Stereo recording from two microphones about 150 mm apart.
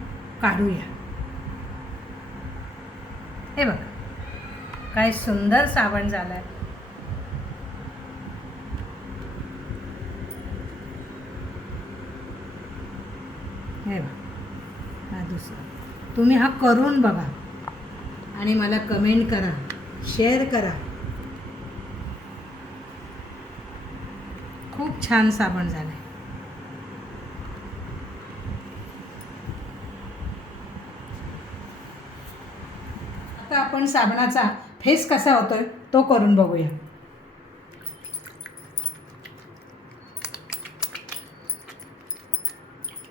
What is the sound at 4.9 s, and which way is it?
A woman's voice, 10° left (ahead or behind).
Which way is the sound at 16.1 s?
10° right (ahead or behind).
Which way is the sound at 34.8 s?
40° left (ahead or behind).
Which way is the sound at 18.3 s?
20° left (ahead or behind).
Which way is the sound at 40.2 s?
5° right (ahead or behind).